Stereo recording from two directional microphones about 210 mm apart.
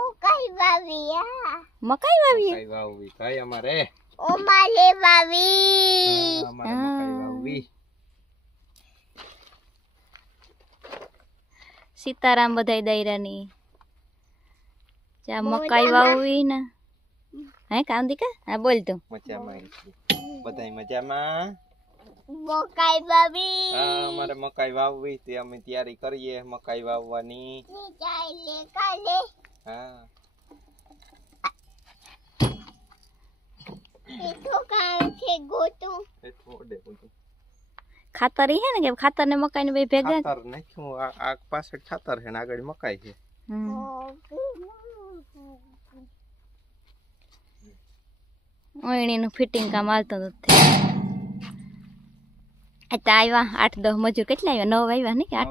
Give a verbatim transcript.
મકાઈ વાવી મકાઈ વાવી મકાઈ વાવી કઈ અમારે ઓમાલે વાવી અમારે મકાઈ વાવી सीताराम बधाई दायरानी जा मकाई वावी ना है काम दिखा हां बोल तू मजामा बधाई मजामा मकाई वावी हां हमारे मकाई वावी ते અમે તૈયારી કરીએ મકાઈ વાવવાની ચાઈ લે કાલે हां ये तो काम છે ગોતું એ થોડે ગોતું खातर ही है ना के खातर ने मकाई ने भेगा खातर नहीं क्यों आग पास खातर है ना आगे मकाई है ओणी नु फिटिंग का मालतो थे आता आया आठ दस मजूर કેટલા આવ્યા नौ આવ્યા ને કે आठ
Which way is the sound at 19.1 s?
25° right (ahead or behind).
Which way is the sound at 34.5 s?
30° left (ahead or behind).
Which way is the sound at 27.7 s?
15° left (ahead or behind).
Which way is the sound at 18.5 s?
Centre (ahead or behind).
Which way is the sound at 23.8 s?
45° right (ahead or behind).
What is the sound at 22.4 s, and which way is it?
Speech, centre (ahead or behind).